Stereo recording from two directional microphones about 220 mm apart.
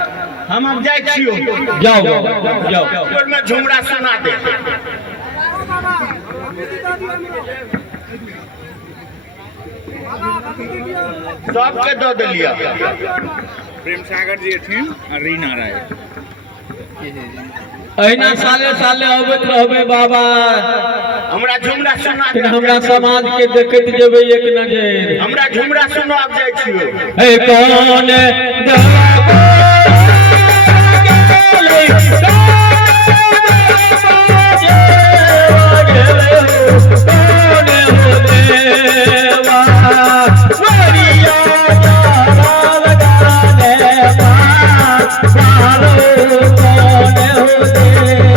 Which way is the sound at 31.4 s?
60° right (ahead or behind).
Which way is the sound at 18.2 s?
55° right (ahead or behind).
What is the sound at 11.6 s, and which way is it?
Speech, 55° right (ahead or behind).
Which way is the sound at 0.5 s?
50° right (ahead or behind).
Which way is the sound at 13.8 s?
55° right (ahead or behind).